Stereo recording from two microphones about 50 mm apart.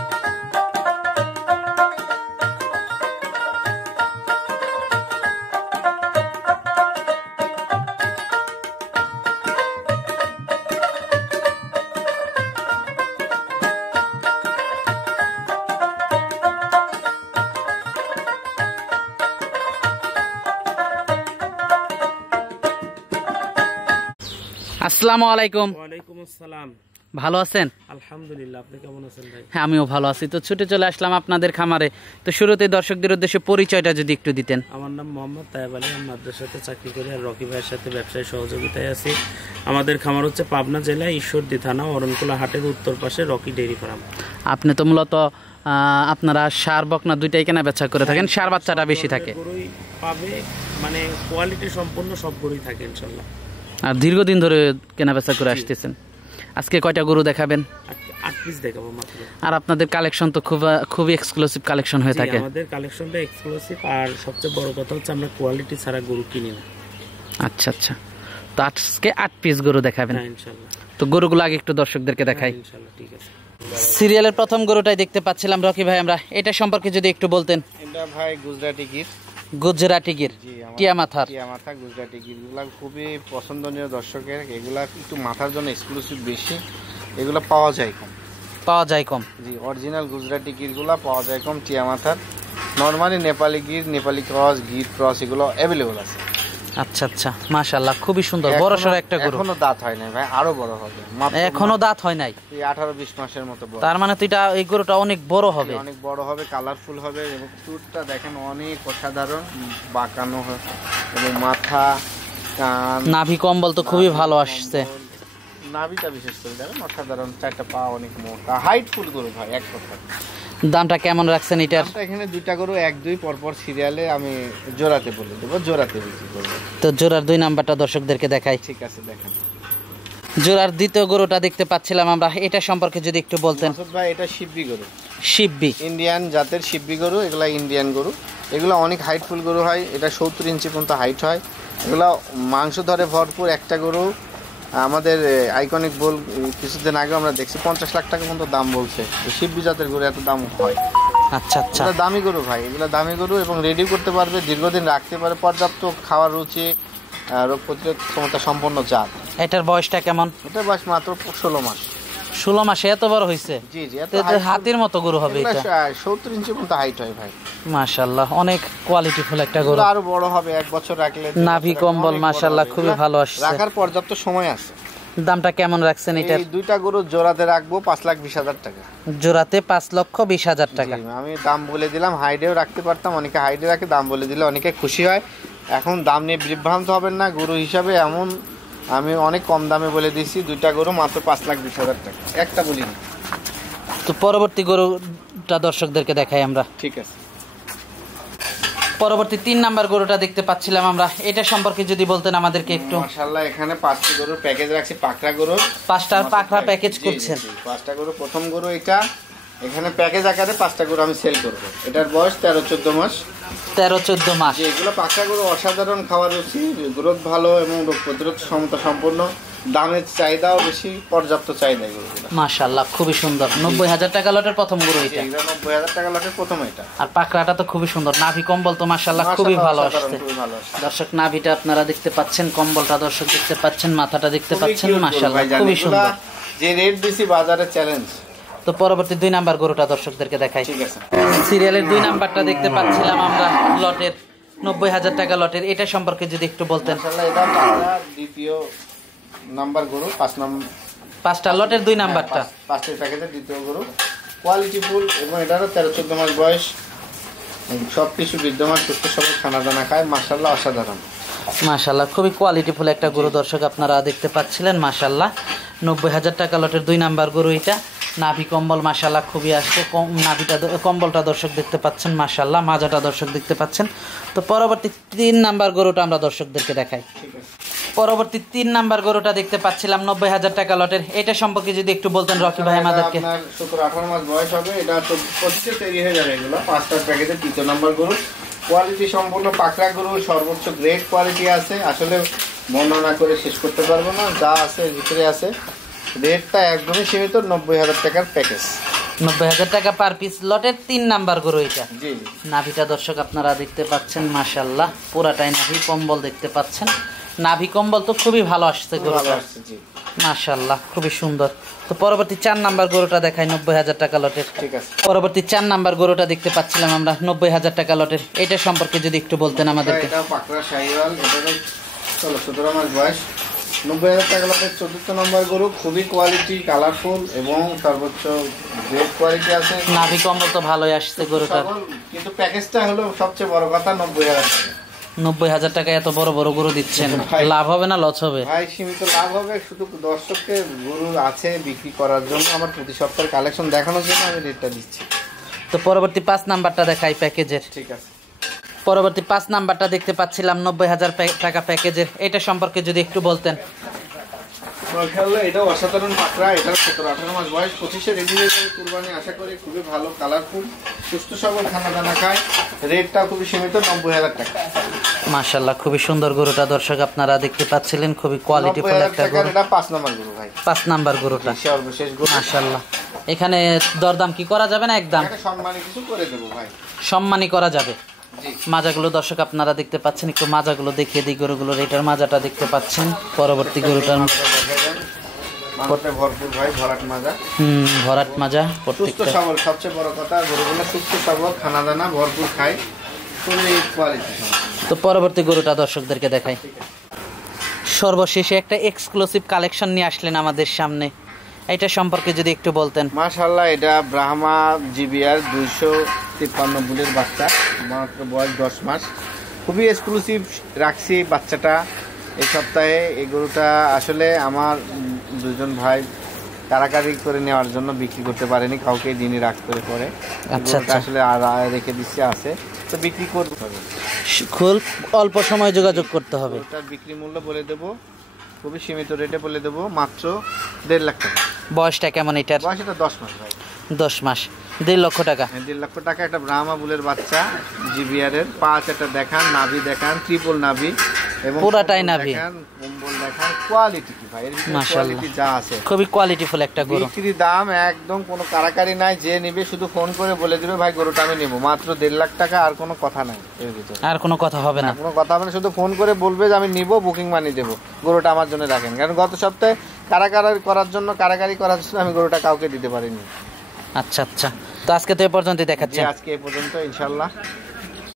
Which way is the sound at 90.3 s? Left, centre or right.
Right.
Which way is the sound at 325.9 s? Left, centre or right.
Right.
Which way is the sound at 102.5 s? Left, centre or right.
Right.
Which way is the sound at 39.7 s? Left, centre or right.
Centre.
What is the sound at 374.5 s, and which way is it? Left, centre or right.
Speech, centre.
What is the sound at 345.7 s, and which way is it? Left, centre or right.
Speech, centre.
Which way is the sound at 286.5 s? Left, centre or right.
Right.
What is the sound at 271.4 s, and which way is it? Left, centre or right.
Speech, right.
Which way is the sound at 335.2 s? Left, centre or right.
Centre.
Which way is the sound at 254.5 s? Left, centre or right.
Right.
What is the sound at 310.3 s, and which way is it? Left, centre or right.
Speech, centre.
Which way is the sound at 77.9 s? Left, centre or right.
Right.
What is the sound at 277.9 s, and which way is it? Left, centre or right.
Speech, right.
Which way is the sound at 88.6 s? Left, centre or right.
Centre.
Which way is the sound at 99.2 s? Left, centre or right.
Right.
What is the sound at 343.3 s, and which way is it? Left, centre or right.
Speech, centre.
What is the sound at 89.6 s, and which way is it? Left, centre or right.
Speech, right.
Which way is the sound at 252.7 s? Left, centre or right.
Right.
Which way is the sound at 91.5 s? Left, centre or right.
Right.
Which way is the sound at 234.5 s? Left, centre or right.
Centre.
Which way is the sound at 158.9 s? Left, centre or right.
Centre.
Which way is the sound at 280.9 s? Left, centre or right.
Centre.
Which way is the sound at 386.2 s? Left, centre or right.
Right.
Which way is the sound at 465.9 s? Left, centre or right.
Right.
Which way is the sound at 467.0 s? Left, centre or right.
Centre.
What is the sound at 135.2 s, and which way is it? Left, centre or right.
Speech, centre.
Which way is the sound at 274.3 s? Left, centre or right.
Centre.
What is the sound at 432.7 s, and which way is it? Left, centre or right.
Speech, right.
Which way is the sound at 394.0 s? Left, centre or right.
Right.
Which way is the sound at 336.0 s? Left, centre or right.
Right.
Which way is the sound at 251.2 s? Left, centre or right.
Centre.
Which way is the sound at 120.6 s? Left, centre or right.
Centre.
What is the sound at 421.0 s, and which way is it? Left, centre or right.
Speech, centre.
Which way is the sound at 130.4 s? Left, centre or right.
Centre.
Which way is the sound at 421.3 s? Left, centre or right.
Right.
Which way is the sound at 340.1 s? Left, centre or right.
Right.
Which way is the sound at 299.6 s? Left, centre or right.
Centre.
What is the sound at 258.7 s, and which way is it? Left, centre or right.
Speech, right.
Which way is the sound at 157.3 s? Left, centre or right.
Centre.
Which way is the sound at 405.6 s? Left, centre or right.
Centre.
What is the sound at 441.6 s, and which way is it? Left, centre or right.
A man's voice, centre.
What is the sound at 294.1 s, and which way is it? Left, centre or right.
Speech, right.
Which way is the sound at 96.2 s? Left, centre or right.
Right.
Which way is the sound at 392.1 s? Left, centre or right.
Right.